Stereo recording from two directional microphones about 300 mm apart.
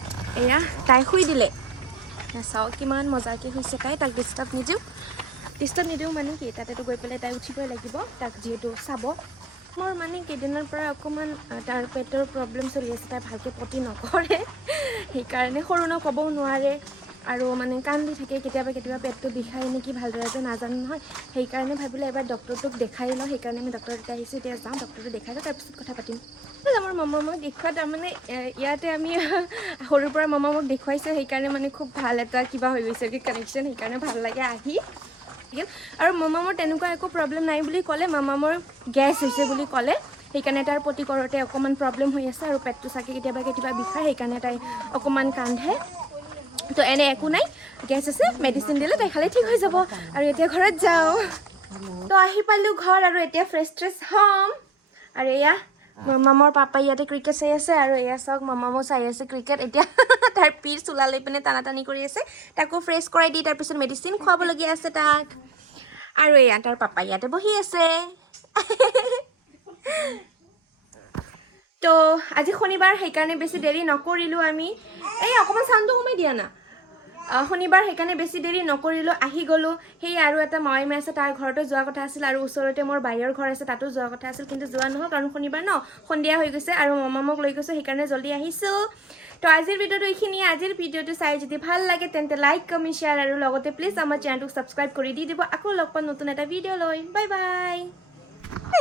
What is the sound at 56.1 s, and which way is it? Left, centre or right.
A woman's voice, right.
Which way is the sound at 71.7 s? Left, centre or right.
Centre.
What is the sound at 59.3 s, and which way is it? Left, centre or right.
A woman's voice, centre.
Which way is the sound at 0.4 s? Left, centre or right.
Right.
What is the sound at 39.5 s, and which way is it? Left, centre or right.
A woman's voice, centre.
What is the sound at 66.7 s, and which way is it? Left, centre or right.
A woman's voice, centre.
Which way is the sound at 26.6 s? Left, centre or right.
Centre.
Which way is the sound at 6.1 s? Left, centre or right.
Centre.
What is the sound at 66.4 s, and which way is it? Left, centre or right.
Speech, right.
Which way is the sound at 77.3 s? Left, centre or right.
Centre.